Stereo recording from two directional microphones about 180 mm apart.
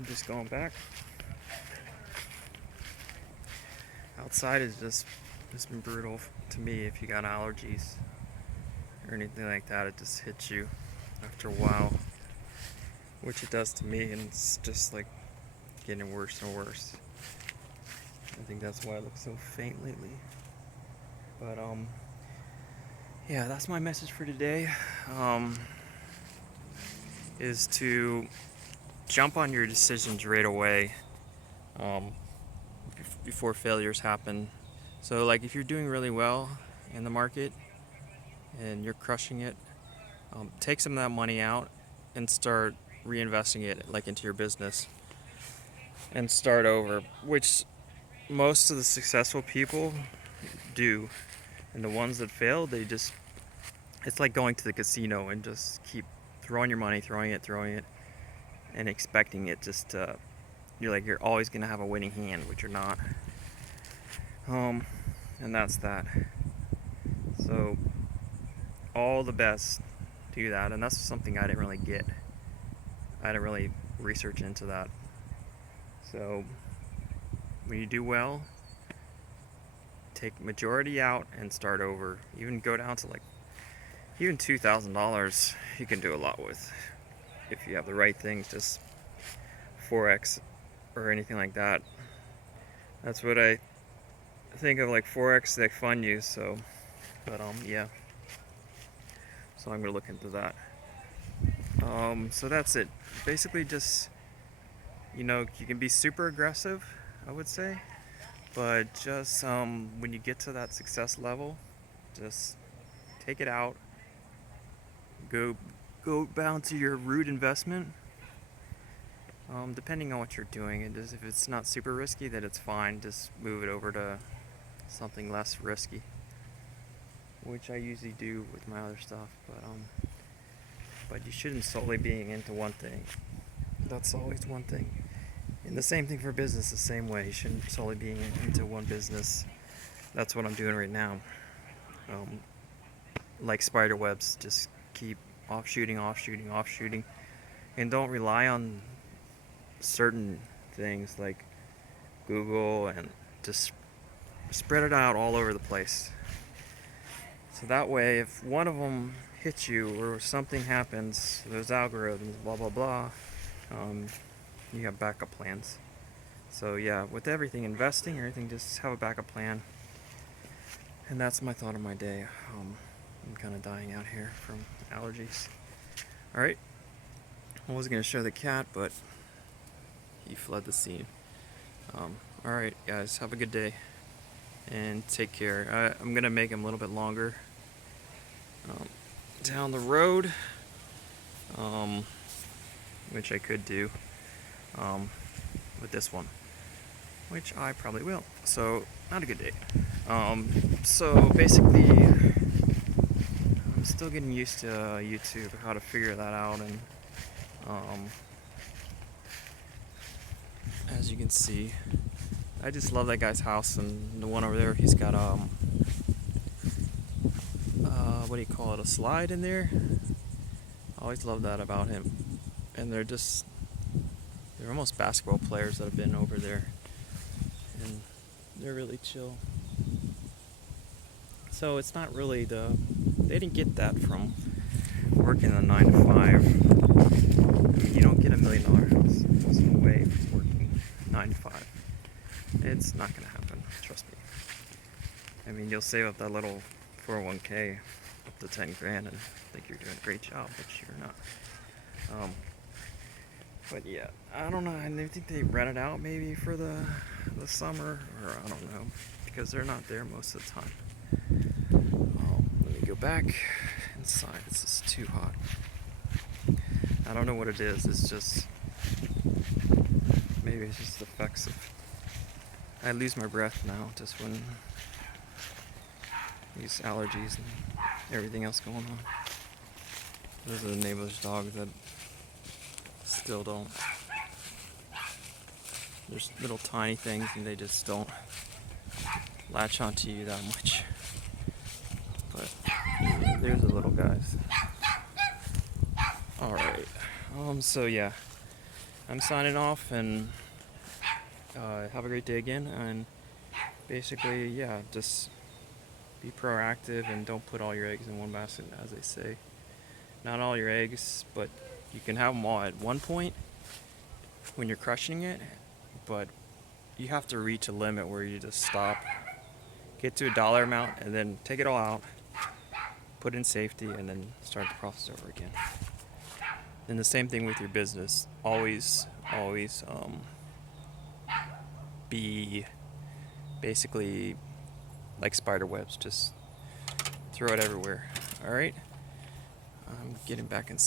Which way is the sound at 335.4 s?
15° right (ahead or behind).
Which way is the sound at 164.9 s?
15° right (ahead or behind).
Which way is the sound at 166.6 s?
10° right (ahead or behind).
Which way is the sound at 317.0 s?
15° right (ahead or behind).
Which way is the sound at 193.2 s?
10° right (ahead or behind).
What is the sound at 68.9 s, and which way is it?
Speech, centre (ahead or behind).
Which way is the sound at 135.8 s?
10° right (ahead or behind).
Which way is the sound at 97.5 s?
Centre (ahead or behind).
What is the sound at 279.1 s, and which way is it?
Speech, 30° right (ahead or behind).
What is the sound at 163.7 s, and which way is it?
Speech, centre (ahead or behind).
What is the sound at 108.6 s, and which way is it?
Speech, 10° right (ahead or behind).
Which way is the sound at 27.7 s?
5° right (ahead or behind).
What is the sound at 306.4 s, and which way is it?
Speech, 25° right (ahead or behind).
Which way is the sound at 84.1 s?
10° right (ahead or behind).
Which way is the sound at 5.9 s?
10° right (ahead or behind).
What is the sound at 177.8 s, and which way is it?
Speech, 10° right (ahead or behind).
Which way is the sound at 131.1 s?
5° right (ahead or behind).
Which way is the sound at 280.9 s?
10° right (ahead or behind).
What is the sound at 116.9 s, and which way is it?
Speech, 25° right (ahead or behind).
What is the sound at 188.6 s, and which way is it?
Speech, 30° right (ahead or behind).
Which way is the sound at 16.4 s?
30° right (ahead or behind).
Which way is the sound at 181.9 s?
25° right (ahead or behind).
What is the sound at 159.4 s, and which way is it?
Speech, 10° right (ahead or behind).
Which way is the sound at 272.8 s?
10° right (ahead or behind).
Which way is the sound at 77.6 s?
5° right (ahead or behind).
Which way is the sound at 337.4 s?
20° right (ahead or behind).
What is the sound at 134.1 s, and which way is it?
Speech, 30° right (ahead or behind).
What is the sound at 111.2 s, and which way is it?
Speech, centre (ahead or behind).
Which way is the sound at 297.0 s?
15° right (ahead or behind).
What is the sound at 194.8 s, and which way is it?
Speech, 30° right (ahead or behind).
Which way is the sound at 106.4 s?
15° right (ahead or behind).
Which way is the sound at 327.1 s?
15° right (ahead or behind).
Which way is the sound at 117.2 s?
10° right (ahead or behind).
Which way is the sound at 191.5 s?
30° right (ahead or behind).